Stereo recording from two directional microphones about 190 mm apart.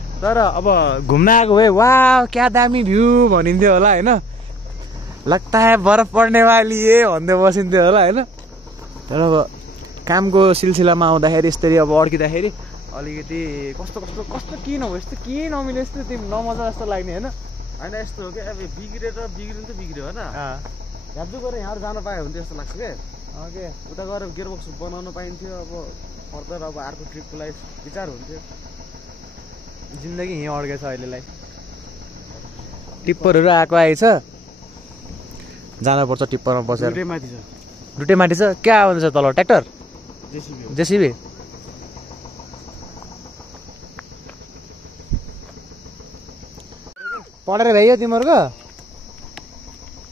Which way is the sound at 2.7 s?
35° right (ahead or behind).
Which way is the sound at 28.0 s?
10° left (ahead or behind).